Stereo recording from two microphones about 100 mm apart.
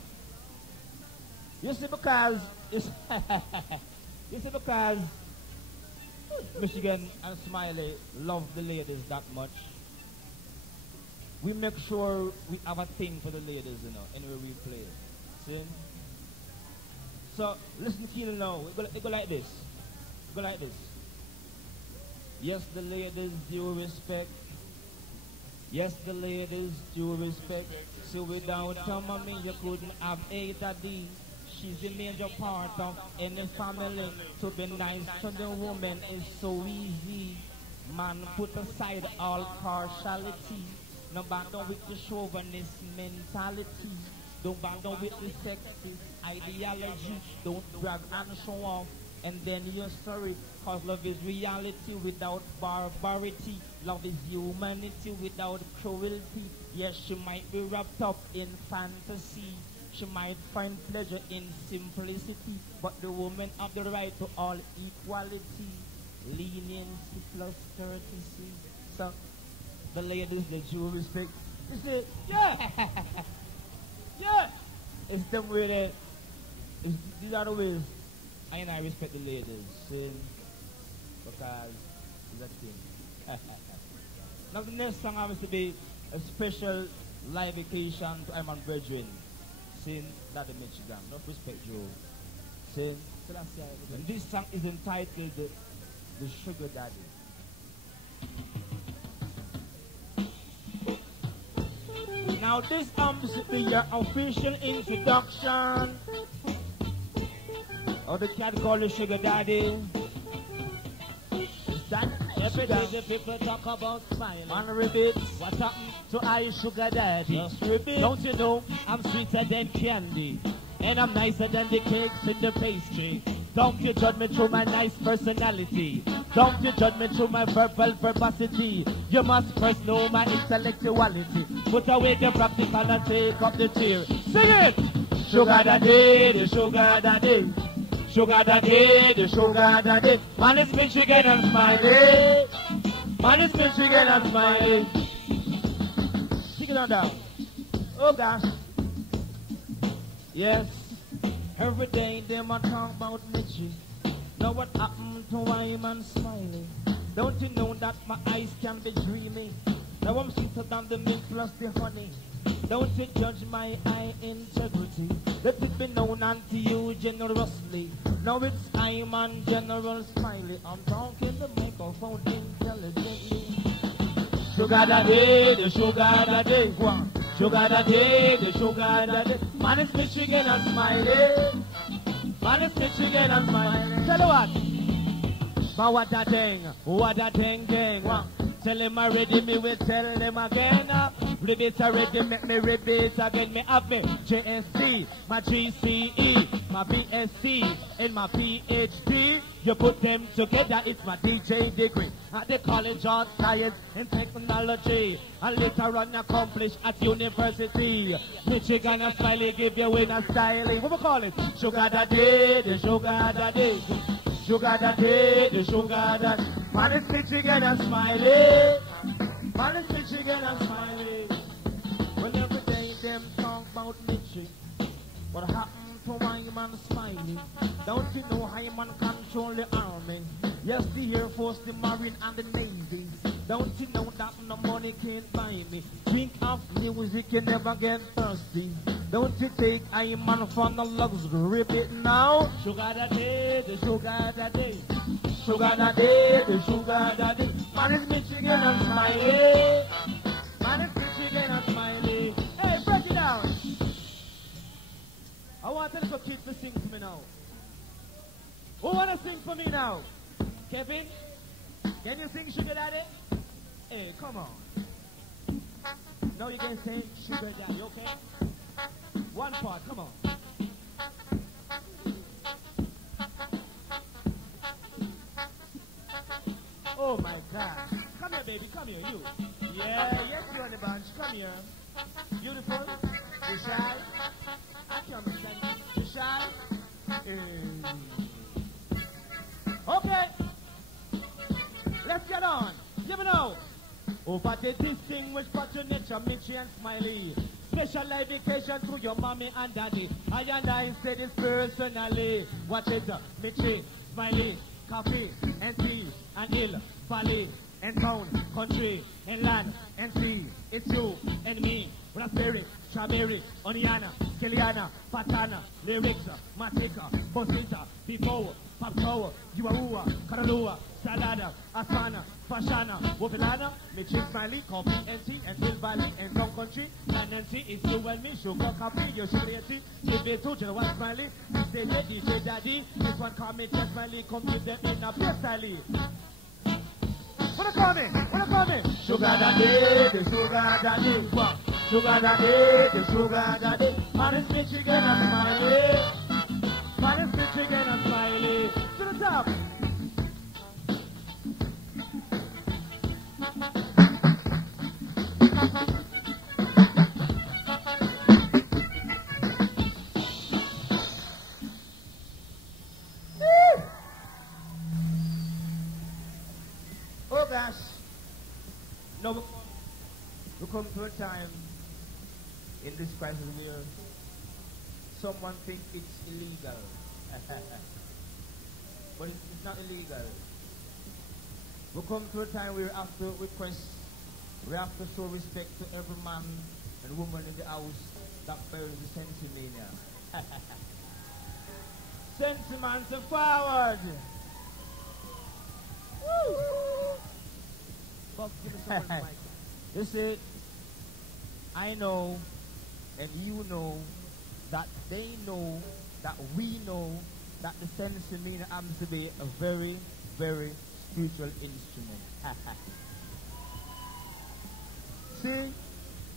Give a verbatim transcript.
You see, because it's you see, because Michigan and Smiley love the ladies that much. We make sure we have a thing for the ladies, you know, anywhere we play. See? So listen to you now. We go, we go like this. We go like this. Yes, the ladies do respect. Yes, the ladies do respect. So without her mommy, you couldn't have a daddy. She's the major part of any family. To be nice to the woman is so easy. Man, put aside all partiality. No bother with the chauvinist mentality. Don't bother with the sexist ideology. Don't brag and show off. And then you're sorry, cause love is reality without barbarity. Love is humanity without cruelty. Yes, she might be wrapped up in fantasy. She might find pleasure in simplicity. But the woman have the right to all equality. Leniency plus courtesy. So, the ladies, the due respect. You see, yeah! Yeah! It's them really, it's, these are the ways I and I respect the ladies, see? Because it's a thing. Now the next song happens to be a special live occasion to Iman Brethren. See, that the Michigan. No respect you. See? And this song is entitled The, the Sugar Daddy. Now this happens to be your official introduction of the cat called the Sugar Daddy. Every day the people talk about smiling. Man, ribbit, what happened to I Sugar Daddy? Just ribbit. Don't you know I'm sweeter than candy, and I'm nicer than the cakes in the pastry. Don't you judge me through my nice personality. Don't you judge me through my verbal verbosity. You must first know my intellectuality. Put away the practical and take up the theory. Sing it! Sugar Daddy, the Sugar Daddy. Sugar Daddy, the Sugar Daddy. Man is Michigan and Smiley. Man is Michigan and Smiley. Take it on down. Oh gosh. Yes. Every day they might talk about Mitchie. Know what happened to Iman Smiley? Don't you know that my eyes can be dreamy? Now I'm sweeter than the milk plus the honey. Don't you judge my eye integrity. Let it be known unto you generously. Now it's Iman General Smiley. I'm talking the microphone intelligently. Sugar Daddy, the Sugar Daddy. Sugar Daddy, the Sugar Daddy. Man is Michigan and Smiley. Man is Michigan and Smiley. Tell you what. But what a thing, what a thing, thing. Tell him already, me will tell him again. Ribbit already, make me ribbit again. Me have me J S C, my G C E, my B S C, and my P H D. You put them together, it's my D J degree at the College of Science and Technology. And later on accomplished at university. Michigan and Smiley give you in a styling. What we call it? Sugar Daddy, the Sugar Daddy. Sugar Daddy, the Sugar Daddy. Man is Michigan and Smiley. Man is Michigan and Smiley. When every day them talk about Michigan. What happened to my man Smiley? Don't you know how man control the army? Yes, the Air Force, the Marine and the Navy. Don't you know that no money can't buy me? Drink of music, you never get thirsty. Don't you take I man from the luxury bit now? Sugar daddy, the sugar daddy. Sugar daddy, the sugar daddy. Man is Michigan and Smiley. Man is Michigan and Smiley. Hey, break it down. I want the little kids to sing for me now. Who want to sing for me now? Kevin? Can you sing Sugar Daddy? Hey, come on. Now you can sing Sugar Daddy, okay? One part, come on. Oh my God. Come here, baby, come here, you. Yeah, yes, you're on the bunch. Come here. Beautiful. You shy? I come inside. You shy? Hey. Okay. Let's get on. Give it out. Over the distinguished patronage Mitchie and Smiley. Special invitation to your mommy and daddy. I and I say this personally. Watch it. Mitchie, Smiley, coffee, and tea, and hill, valley, and town, country, and land, and sea. It's you and me. Raspberry, strawberry, oniana, Kiliana, Patana, lyrics, Matika, Bosita, Before, Papsoa, Yuahua, Karalua, Salada, Asana, Fashana, Wovilana, Mitchie, Smiley, Coffee, N T, and Hill Valley, and Town Country, and N T, it's you and me, Sugar Coffee, your Sugar N T, give it to General Smiley, this day, D J Daddy, this one call me Just Smiley, come give them in a place, Smiley. What a comment, what a comment, Sugar Daddy, the Sugar Daddy, what? Sugar Daddy, the Sugar Daddy, man is Michigan and Smiley, man is Michigan and Smiley, to the top. Oh gosh, now we come, we come to a time in this crisis where someone thinks it's illegal. But it's, it's not illegal. We come to a time where we have to request, we have to show respect to every man and woman in the house that bears the Sensimania. Sensimans forward! Woo! Bob, give me some mic. You see, I know and you know that they know that we know that the Sensimania happens to be a very, very spiritual instrument. See,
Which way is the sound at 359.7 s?
55° left (ahead or behind).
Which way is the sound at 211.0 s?
60° left (ahead or behind).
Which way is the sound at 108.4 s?
60° left (ahead or behind).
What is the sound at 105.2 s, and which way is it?
Music, 45° left (ahead or behind).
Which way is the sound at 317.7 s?
65° left (ahead or behind).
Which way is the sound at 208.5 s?
60° left (ahead or behind).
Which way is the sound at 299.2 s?
55° left (ahead or behind).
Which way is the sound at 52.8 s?
85° left.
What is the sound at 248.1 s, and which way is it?
Music, 40° left (ahead or behind).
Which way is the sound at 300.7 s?
40° left (ahead or behind).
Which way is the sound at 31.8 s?
90° left.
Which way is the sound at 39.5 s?
40° left (ahead or behind).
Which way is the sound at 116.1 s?
50° left (ahead or behind).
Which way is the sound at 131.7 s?
85° left.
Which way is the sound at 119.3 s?
75° left (ahead or behind).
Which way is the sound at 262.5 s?
45° left (ahead or behind).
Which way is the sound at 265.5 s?
55° left (ahead or behind).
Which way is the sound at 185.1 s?
70° left (ahead or behind).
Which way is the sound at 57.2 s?
90° left.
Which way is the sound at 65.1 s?
45° left (ahead or behind).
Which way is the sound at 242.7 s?
55° left (ahead or behind).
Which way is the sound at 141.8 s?
40° left (ahead or behind).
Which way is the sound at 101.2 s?
55° left (ahead or behind).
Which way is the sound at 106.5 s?
70° left (ahead or behind).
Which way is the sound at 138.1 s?
75° left (ahead or behind).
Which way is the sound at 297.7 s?
60° left (ahead or behind).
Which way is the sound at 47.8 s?
45° left (ahead or behind).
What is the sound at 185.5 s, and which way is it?
Music, 45° left (ahead or behind).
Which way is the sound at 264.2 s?
35° left (ahead or behind).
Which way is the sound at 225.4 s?
45° left (ahead or behind).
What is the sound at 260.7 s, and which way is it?
Speech, 60° left (ahead or behind).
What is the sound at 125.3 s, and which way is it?
Music, 85° left.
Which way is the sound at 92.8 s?
50° left (ahead or behind).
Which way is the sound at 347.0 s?
40° left (ahead or behind).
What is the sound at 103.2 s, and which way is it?
Music, 50° left (ahead or behind).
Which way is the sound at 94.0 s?
90° left.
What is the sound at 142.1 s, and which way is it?
Music, 55° left (ahead or behind).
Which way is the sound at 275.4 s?
35° left (ahead or behind).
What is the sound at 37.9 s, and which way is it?
Mantra, 60° left (ahead or behind).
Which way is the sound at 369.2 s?
55° left (ahead or behind).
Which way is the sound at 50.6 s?
75° left (ahead or behind).